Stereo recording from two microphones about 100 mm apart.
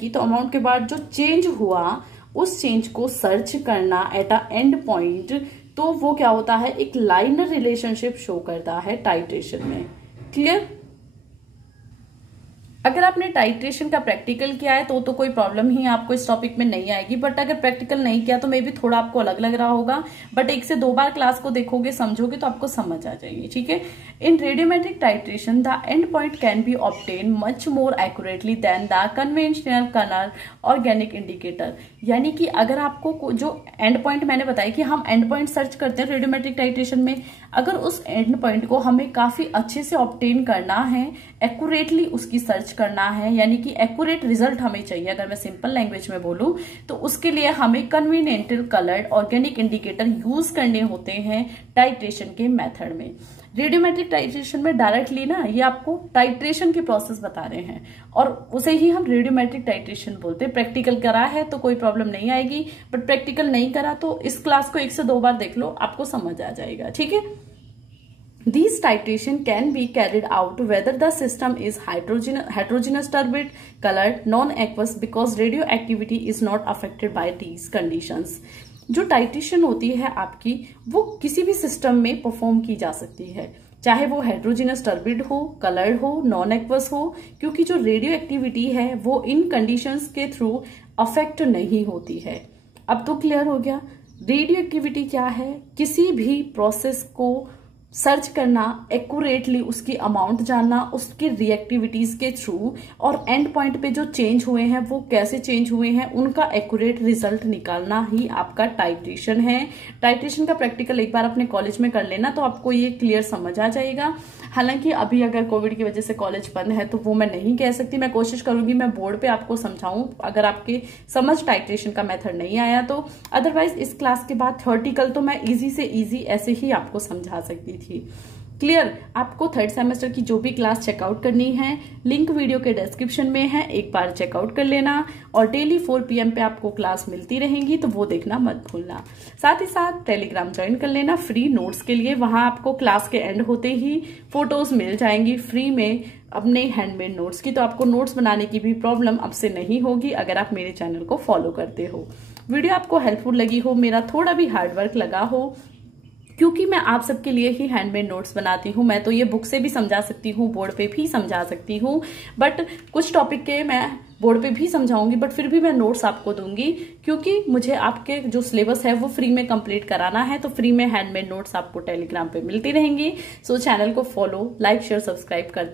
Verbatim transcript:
तो अमाउंट के बाद जो चेंज हुआ उस चेंज को सर्च करना एट अ एंड पॉइंट, तो वो क्या होता है, एक लाइनर रिलेशनशिप शो करता है टाइट्रेशन में। क्लियर? अगर आपने टाइट्रेशन का प्रैक्टिकल किया है तो तो कोई प्रॉब्लम ही आपको इस टॉपिक में नहीं आएगी, बट अगर प्रैक्टिकल नहीं किया तो मे भी थोड़ा आपको अलग लग रहा होगा, बट एक से दो बार क्लास को देखोगे समझोगे तो आपको समझ आ जाएगी। ठीक है, इन radiometric titration the end point can be obtain much more accurately then the conventional colour organic indicator. यानी कि अगर आपको जो एंड पॉइंट मैंने बताया कि हम एंड पॉइंट सर्च करते हैं रेडियोमेट्रिक टाइट्रेशन में, अगर उस एंड पॉइंट को हमें काफी अच्छे से ऑब्टेन करना है, एक्यूरेटली उसकी सर्च करना है, यानी कि एक्यूरेट रिजल्ट हमें चाहिए, अगर मैं सिंपल लैंग्वेज में बोलूं तो उसके लिए हमें कन्वीनियंटल कलर्ड ऑर्गेनिक इंडिकेटर यूज करने होते हैं टाइट्रेशन के मेथड में। रेडियोमेट्रिक टाइट्रेशन में डायरेक्टली ना ये आपको टाइट्रेशन की प्रोसेस बता रहे हैं और उसे ही हम रेडियोमेट्रिक टाइट्रेशन बोलते हैं। प्रैक्टिकल करा है तो कोई प्रॉब्लम नहीं आएगी, बट प्रैक्टिकल नहीं करा तो इस क्लास को एक से दो बार देख लो, आपको समझ आ जाएगा। ठीक है, These titration can be carried out whether the system is heterogeneous, heterogeneous turbid, colored, non-aqueous because radioactivity is not affected by these conditions. जो टाइट्रेशन होती है आपकी वो किसी भी सिस्टम में परफॉर्म की जा सकती है, चाहे वो हेट्रोजिनस टर्बिड हो, कलर्ड हो, नॉन एक्वस हो, क्योंकि जो रेडियो एक्टिविटी है वो इन कंडीशंस के थ्रू अफेक्ट नहीं होती है। अब तो क्लियर हो गया रेडियो एक्टिविटी क्या है। किसी भी प्रोसेस को सर्च करना, एक्यूरेटली उसकी अमाउंट जानना उसकी रिएक्टिविटीज के थ्रू, और एंड पॉइंट पे जो चेंज हुए हैं वो कैसे चेंज हुए हैं उनका एक्यूरेट रिजल्ट निकालना ही आपका टाइट्रेशन है। टाइट्रेशन का प्रैक्टिकल एक बार अपने कॉलेज में कर लेना तो आपको ये क्लियर समझ आ जाएगा। हालांकि अभी अगर कोविड की वजह से कॉलेज बंद है तो वो मैं नहीं कह सकती, मैं कोशिश करूंगी मैं बोर्ड पे आपको समझाऊं अगर आपके समझ टाइट्रेशन का मेथड नहीं आया तो। अदरवाइज इस क्लास के बाद थ्योरेटिकल तो मैं इजी से इजी ऐसे ही आपको समझा सकती थी। क्लियर? आपको थर्ड सेमेस्टर की जो भी क्लास चेकआउट करनी है लिंक वीडियो के डिस्क्रिप्शन में है, एक बार चेकआउट कर लेना, और डेली फोर पी एम पे आपको क्लास मिलती रहेंगी तो वो देखना मत भूलना। साथ ही साथ टेलीग्राम ज्वाइन कर लेना फ्री नोट्स के लिए, वहां आपको क्लास के एंड होते ही फोटोज मिल जाएंगी फ्री में अपने हैंडमेड नोट्स की, तो आपको नोट्स बनाने की भी प्रॉब्लम अब से नहीं होगी अगर आप मेरे चैनल को फॉलो करते हो। वीडियो आपको हेल्पफुल लगी हो, मेरा थोड़ा भी हार्डवर्क लगा हो, क्योंकि मैं आप सबके लिए ही हैंडमेड नोट्स बनाती हूँ, मैं तो ये बुक से भी समझा सकती हूँ, बोर्ड पे भी समझा सकती हूँ, बट कुछ टॉपिक के मैं बोर्ड पे भी समझाऊंगी बट फिर भी मैं नोट्स आपको दूंगी, क्योंकि मुझे आपके जो सिलेबस है वो फ्री में कंप्लीट कराना है, तो फ्री में हैंडमेड नोट्स आपको टेलीग्राम पे मिलती रहेंगी। सो चैनल को फॉलो, लाइक, शेयर, सब्सक्राइब कर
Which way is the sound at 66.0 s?
20° right (ahead or behind).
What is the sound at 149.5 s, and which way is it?
A woman's voice, 15° right (ahead or behind).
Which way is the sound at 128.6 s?
30° right (ahead or behind).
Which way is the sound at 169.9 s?
15° right (ahead or behind).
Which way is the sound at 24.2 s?
25° right (ahead or behind).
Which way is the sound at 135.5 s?
30° right (ahead or behind).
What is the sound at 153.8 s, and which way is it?
A woman's voice, 35° right (ahead or behind).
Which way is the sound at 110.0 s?
25° right (ahead or behind).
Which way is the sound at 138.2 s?
15° right (ahead or behind).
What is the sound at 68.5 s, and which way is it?
A woman's voice, 25° right (ahead or behind).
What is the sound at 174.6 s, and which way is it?
A woman's voice, 20° right (ahead or behind).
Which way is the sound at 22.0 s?
40° right (ahead or behind).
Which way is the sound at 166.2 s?
5° right (ahead or behind).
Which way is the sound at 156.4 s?
20° right (ahead or behind).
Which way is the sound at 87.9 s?
25° right (ahead or behind).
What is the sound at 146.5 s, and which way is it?
Speech, 35° right (ahead or behind).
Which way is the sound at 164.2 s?
40° right (ahead or behind).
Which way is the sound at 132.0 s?
40° right (ahead or behind).